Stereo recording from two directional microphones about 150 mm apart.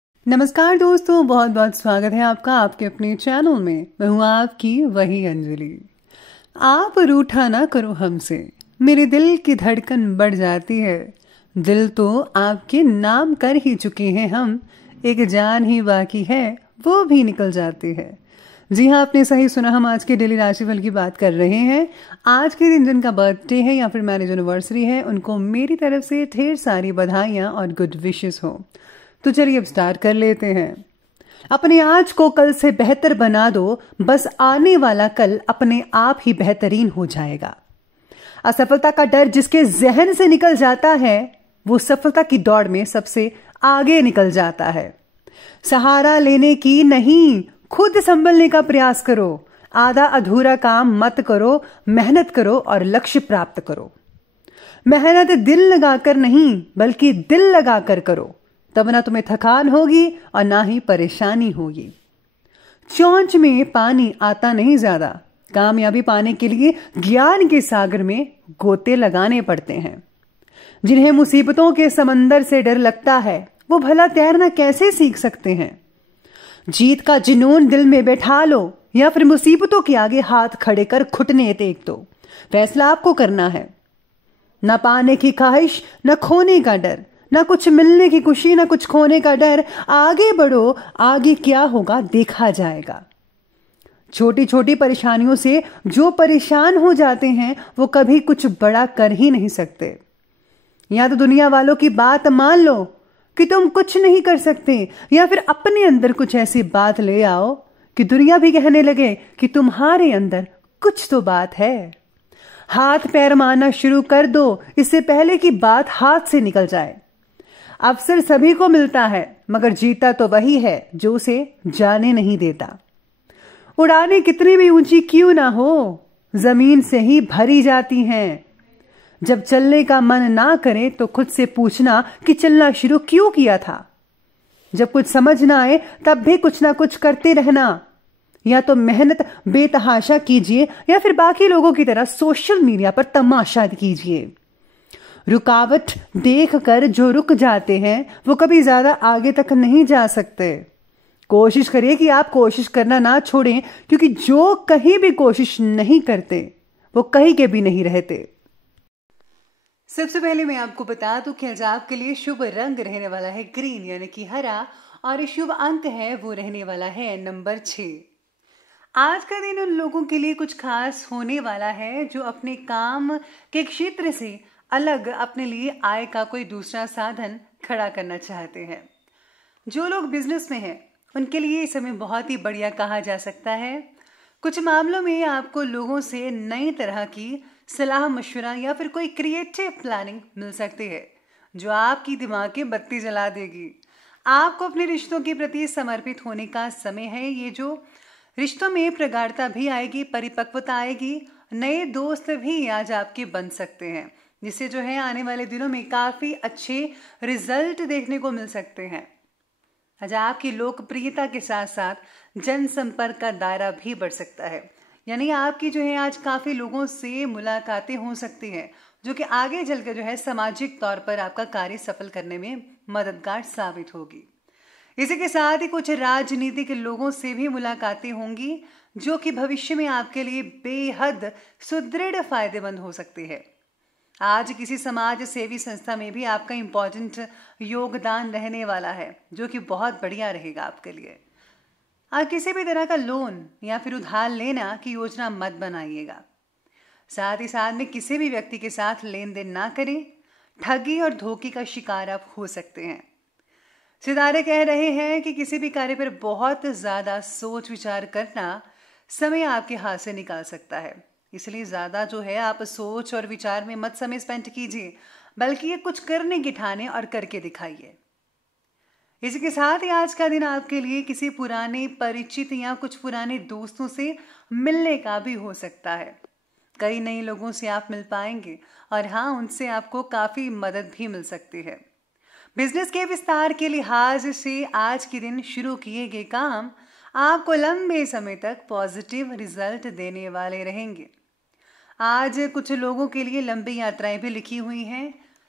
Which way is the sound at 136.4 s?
15° left (ahead or behind).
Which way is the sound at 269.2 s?
5° left (ahead or behind).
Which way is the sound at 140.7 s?
15° left (ahead or behind).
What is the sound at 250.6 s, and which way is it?
A woman's voice, 5° right (ahead or behind).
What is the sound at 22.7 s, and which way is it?
Speech, 20° left (ahead or behind).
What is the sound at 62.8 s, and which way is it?
Speech, 15° left (ahead or behind).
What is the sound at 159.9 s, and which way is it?
A woman's voice, 15° right (ahead or behind).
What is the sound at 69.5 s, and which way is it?
Speech, 30° left (ahead or behind).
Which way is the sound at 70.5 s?
35° left (ahead or behind).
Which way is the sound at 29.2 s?
20° left (ahead or behind).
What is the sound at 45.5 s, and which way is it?
Speech, 25° left (ahead or behind).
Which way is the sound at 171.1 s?
Centre (ahead or behind).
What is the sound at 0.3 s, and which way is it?
Speech, 25° left (ahead or behind).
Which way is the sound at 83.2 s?
30° left (ahead or behind).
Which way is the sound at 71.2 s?
15° left (ahead or behind).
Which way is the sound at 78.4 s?
10° left (ahead or behind).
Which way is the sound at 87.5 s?
10° left (ahead or behind).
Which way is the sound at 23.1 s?
35° left (ahead or behind).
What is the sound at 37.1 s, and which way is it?
Speech, 35° left (ahead or behind).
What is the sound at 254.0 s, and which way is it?
A woman's voice, centre (ahead or behind).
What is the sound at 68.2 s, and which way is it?
Speech, 15° left (ahead or behind).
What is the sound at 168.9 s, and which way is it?
A woman's voice, 10° right (ahead or behind).